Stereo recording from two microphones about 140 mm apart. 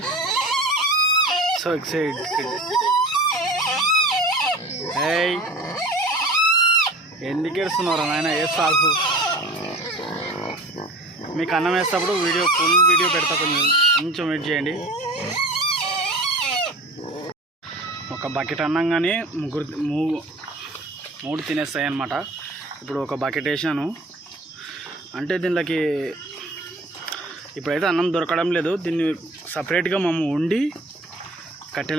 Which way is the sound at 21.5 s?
5° right (ahead or behind).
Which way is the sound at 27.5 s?
Centre (ahead or behind).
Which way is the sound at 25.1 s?
5° left (ahead or behind).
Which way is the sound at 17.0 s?
35° left (ahead or behind).